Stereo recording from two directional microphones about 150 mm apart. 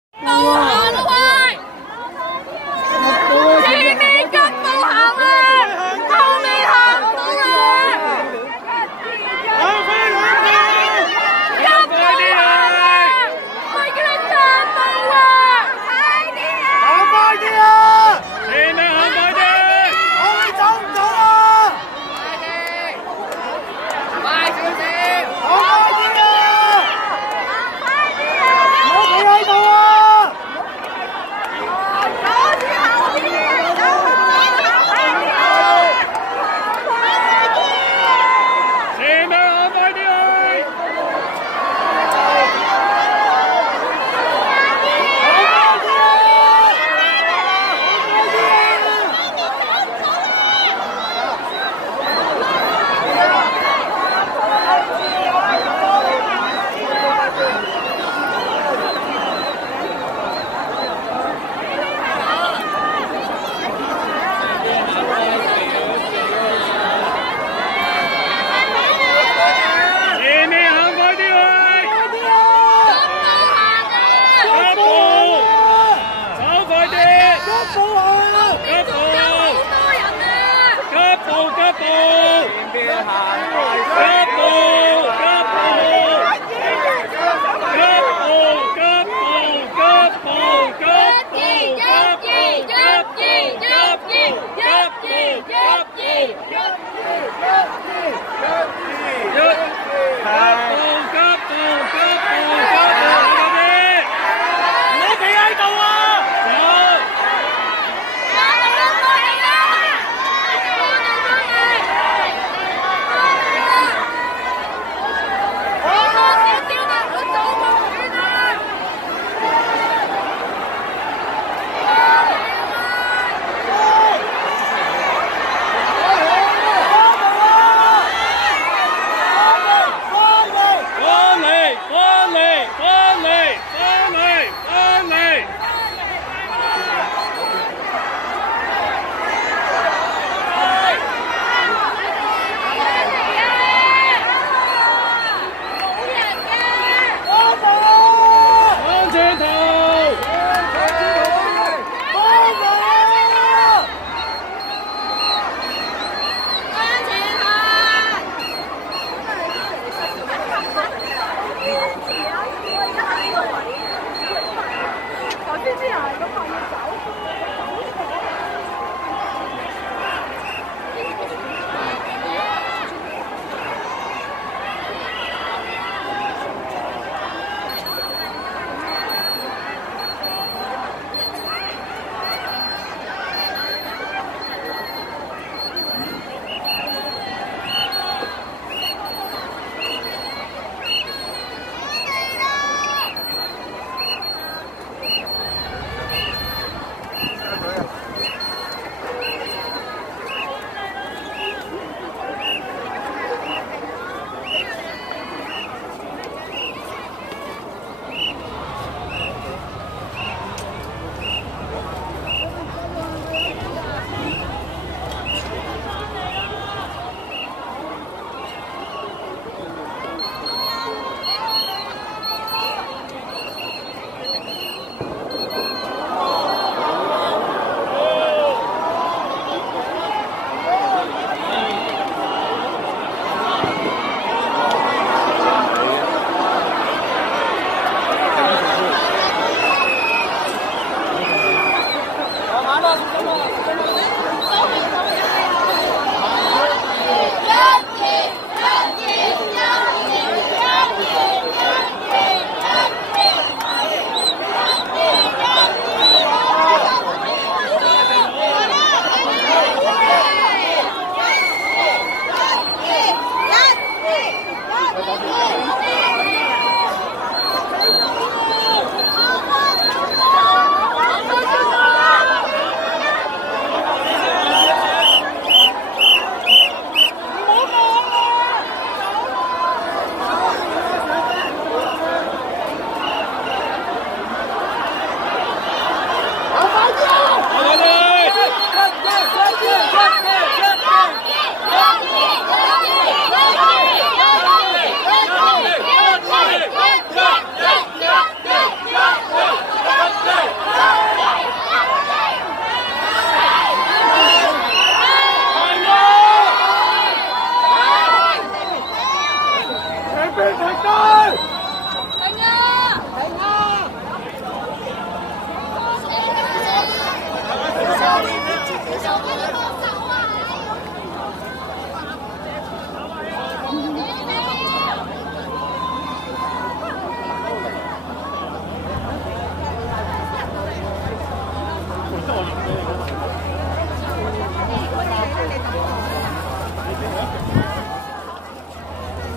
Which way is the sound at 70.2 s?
80° left.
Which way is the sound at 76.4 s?
65° left (ahead or behind).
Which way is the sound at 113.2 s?
5° right (ahead or behind).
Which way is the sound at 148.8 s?
50° left (ahead or behind).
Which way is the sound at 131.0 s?
55° left (ahead or behind).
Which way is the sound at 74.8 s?
60° left (ahead or behind).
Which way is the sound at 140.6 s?
5° left (ahead or behind).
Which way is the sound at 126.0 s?
Centre (ahead or behind).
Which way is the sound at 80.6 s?
80° left.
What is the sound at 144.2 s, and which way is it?
Chatter, 25° left (ahead or behind).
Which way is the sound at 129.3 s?
30° left (ahead or behind).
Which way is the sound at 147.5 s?
35° left (ahead or behind).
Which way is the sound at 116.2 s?
40° left (ahead or behind).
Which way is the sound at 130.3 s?
30° left (ahead or behind).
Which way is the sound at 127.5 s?
40° left (ahead or behind).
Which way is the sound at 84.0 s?
65° left (ahead or behind).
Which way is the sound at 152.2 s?
30° left (ahead or behind).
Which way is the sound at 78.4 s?
80° left.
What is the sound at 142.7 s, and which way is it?
Run, 5° left (ahead or behind).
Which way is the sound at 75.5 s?
40° left (ahead or behind).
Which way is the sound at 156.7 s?
5° left (ahead or behind).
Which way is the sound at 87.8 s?
70° left (ahead or behind).